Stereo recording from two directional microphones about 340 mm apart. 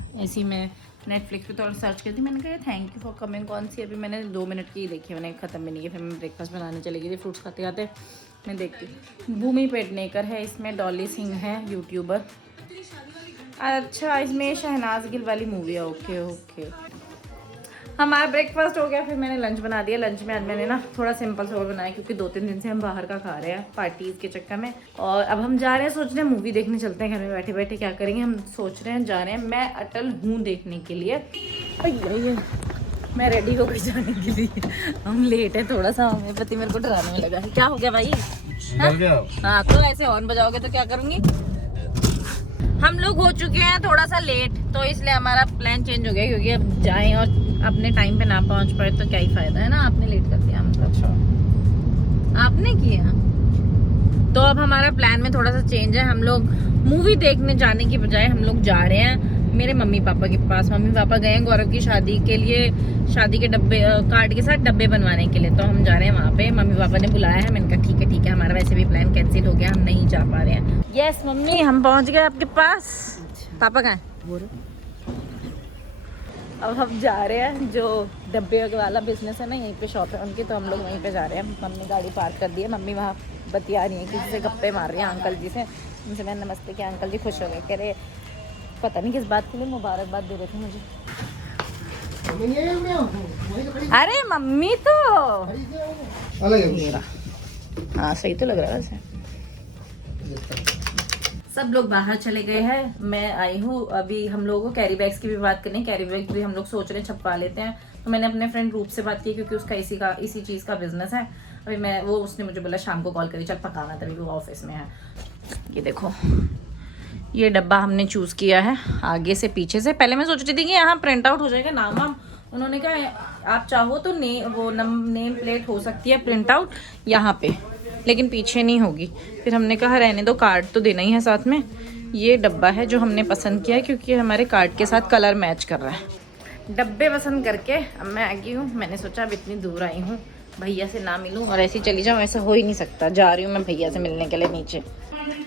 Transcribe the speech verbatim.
ऐसी मैं नेटफ्लिक्स पे थोड़ा सर्च करती, मैंने कहा थैंक यू फॉर कमिंग कौन सी, अभी मैंने दो मिनट की देखी, मैंने ख़त्म भी नहीं किया। फिर मैं ब्रेकफास्ट बनाने चली गई थी, फ्रूट्स खाते खाते मैं देखती हूँ। भूमि पेडनेकर है इसमें, डॉली सिंह है यूट्यूबर। अच्छा इसमें शहनाज गिल वाली मूवी है। ओके ओके, हमारा ब्रेकफास्ट हो गया, फिर मैंने लंच बना दिया। लंच में आज मैंने ना थोड़ा सिंपल सोवर बनाया, क्योंकि दो तीन दिन से हम बाहर का खा रहे हैं पार्टीज़ के चक्कर में। और अब हम जा रहे हैं, सोच रहे हैं मूवी देखने चलते हैं। घर में बैठे बैठे क्या करेंगे, हम सोच रहे हैं जा रहे हैं। मैं अटल हूँ देखने के लिए। ये मैं रेडी हो गई जाने के लिए, हम लेट है थोड़ा सा। हमें पति मेरे को डराने में लगा है। क्या हो गया भाई? हाँ तो ऐसे हॉर्न बजाओगे तो क्या करूँगी। हम लोग हो चुके हैं थोड़ा सा लेट, तो इसलिए हमारा प्लान चेंज हो गया, क्योंकि अब जाएं और अपने टाइम पे ना पहुंच पाए तो क्या ही फायदा है ना। आपने लेट कर दिया, मतलब अच्छा आपने किया। तो अब हमारा प्लान में थोड़ा सा चेंज है। हम लोग मूवी देखने जाने की बजाय हम लोग जा रहे हैं मेरे मम्मी पापा के पास। मम्मी पापा गए हैं गौरव की शादी के लिए, शादी के डब्बे कार्ड के साथ डब्बे बनवाने के लिए, तो हम जा रहे हैं वहाँ पे। मम्मी पापा ने बुलाया है, मैंने कहा ठीक है ठीक है। हमारा वैसे भी प्लान कैंसिल हो गया, हम नहीं जा पा रहे हैं। यस मम्मी हम पहुँच गए आपके पास। पापा कहाँ है? अब हम जा रहे हैं, जो डब्बे वाला बिजनेस है ना, यहीं पे शॉप है उनकी, तो हम लोग वहीं पे जा रहे हैं। मम्मी गाड़ी पार्क कर दी है, मम्मी वहाँ बतिया रही है, किसी से गप्पे मार रही हैं अंकल जी से। उनसे मैंने नमस्ते किया, अंकल जी खुश हो गए, कह रहे पता नहीं किस बात के लिए मुबारकबाद दे रहे थे मुझे। अरे मम्मी तो हाँ सही तो लग रहा है वैसे। सब लोग बाहर चले गए हैं, मैं आई हूँ। अभी हम लोगों को कैरी बैग्स की भी बात करनी है। कैरी बैग भी हम लोग सोच रहे हैं छपवा लेते हैं। तो मैंने अपने फ्रेंड रूप से बात की, क्योंकि उसका इसी का इसी चीज़ का बिजनेस है। अभी मैं वो उसने मुझे बोला शाम को कॉल करी, चल पकाना, तभी वो ऑफिस में है। ये देखो ये डब्बा हमने चूज़ किया है आगे से पीछे से। पहले मैं सोच रही थी कि यहाँ प्रिंट आउट हो जाएगा नाम वाम, उन्होंने कहा आप चाहो तो ने वो नम नेम प्लेट हो सकती है प्रिंट आउट यहाँ पे, लेकिन पीछे नहीं होगी। फिर हमने कहा रहने दो, कार्ड तो देना ही है साथ में। ये डब्बा है जो हमने पसंद किया है, क्योंकि हमारे कार्ड के साथ कलर मैच कर रहा है। डब्बे पसंद करके अब मैं आ गई हूँ। मैंने सोचा अब इतनी दूर आई हूँ, भैया से ना मिलूँ और ऐसे चली जाऊँ, ऐसा हो ही नहीं सकता। जा रही हूँ मैं भैया से मिलने के लिए नीचे।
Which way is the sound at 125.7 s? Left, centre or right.
Centre.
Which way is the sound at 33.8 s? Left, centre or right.
Centre.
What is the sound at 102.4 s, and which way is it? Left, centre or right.
A woman's voice, centre.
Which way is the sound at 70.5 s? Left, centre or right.
Centre.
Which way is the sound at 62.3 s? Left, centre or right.
Centre.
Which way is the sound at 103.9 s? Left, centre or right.
Centre.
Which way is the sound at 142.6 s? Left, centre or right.
Left.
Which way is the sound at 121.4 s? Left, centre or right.
Left.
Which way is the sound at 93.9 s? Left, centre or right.
Centre.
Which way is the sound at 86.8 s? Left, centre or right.
Centre.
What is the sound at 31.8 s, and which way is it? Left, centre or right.
Speech, centre.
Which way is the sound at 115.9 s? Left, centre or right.
Centre.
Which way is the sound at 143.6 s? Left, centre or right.
Centre.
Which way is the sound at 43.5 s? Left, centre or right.
Centre.